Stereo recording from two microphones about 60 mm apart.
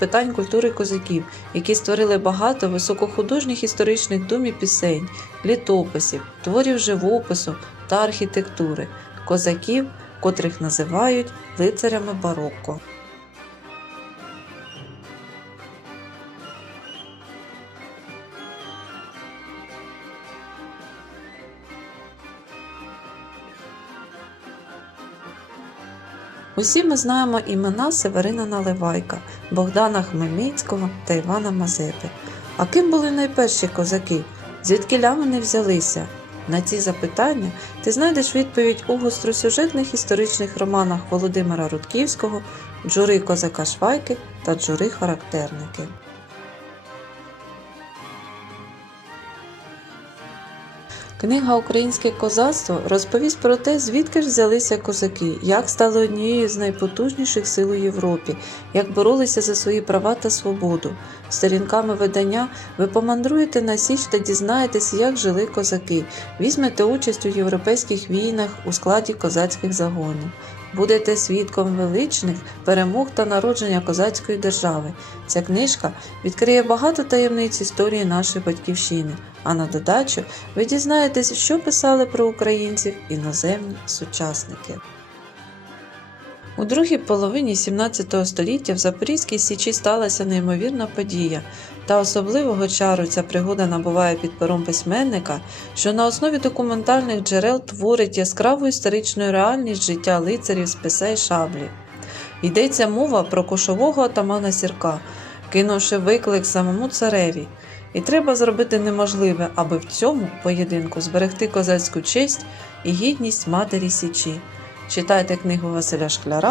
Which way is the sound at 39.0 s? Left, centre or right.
Right.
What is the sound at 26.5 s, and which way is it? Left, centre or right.
Speech, right.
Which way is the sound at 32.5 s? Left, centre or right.
Right.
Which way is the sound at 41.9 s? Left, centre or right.
Right.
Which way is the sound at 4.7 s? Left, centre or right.
Right.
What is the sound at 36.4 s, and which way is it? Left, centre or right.
A woman's voice, right.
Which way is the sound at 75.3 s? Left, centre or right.
Right.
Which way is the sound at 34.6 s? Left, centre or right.
Right.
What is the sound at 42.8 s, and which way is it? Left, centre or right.
Speech, right.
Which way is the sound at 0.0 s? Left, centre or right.
Right.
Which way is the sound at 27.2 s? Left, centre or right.
Right.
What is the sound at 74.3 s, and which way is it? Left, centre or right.
Speech, right.